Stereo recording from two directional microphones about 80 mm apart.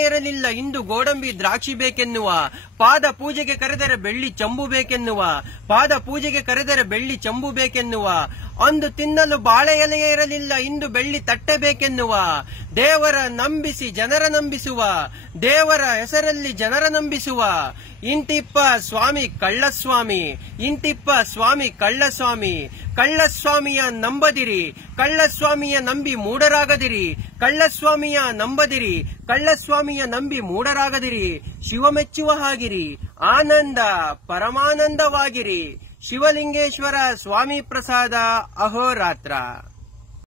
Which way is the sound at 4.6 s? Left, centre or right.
Right.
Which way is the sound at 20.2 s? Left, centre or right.
Right.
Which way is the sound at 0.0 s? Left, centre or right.
Right.